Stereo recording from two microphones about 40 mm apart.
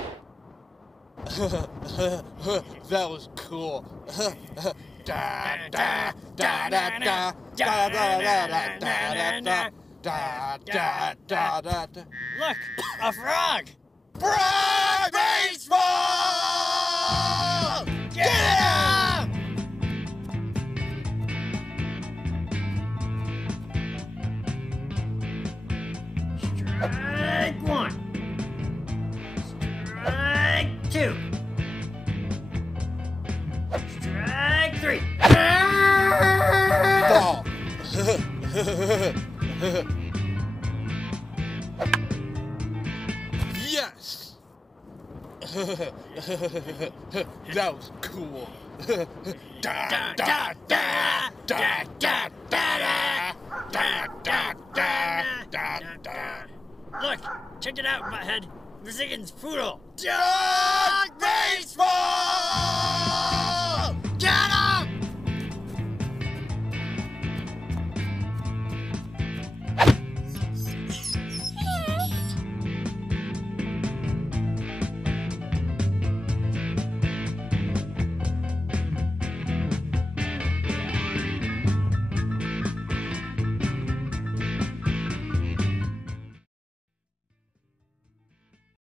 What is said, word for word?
That was cool. Da da da da da da da da da da da da da. Look, a frog! Frog baseball! Get him! Strike one. Strike two. Strike three. Ball. Yes. That was cool. Da da da da da da da da da da da. Look, check it out, butthead. Michigan's poodle. Dog baseball! Get him!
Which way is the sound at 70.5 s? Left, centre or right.
Centre.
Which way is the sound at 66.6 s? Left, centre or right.
Right.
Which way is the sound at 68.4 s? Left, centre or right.
Right.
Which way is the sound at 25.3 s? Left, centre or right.
Right.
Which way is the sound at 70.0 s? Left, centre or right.
Right.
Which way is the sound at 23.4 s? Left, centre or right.
Right.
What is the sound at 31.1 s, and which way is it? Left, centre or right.
Music, right.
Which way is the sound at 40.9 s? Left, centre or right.
Right.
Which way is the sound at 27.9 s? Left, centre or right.
Right.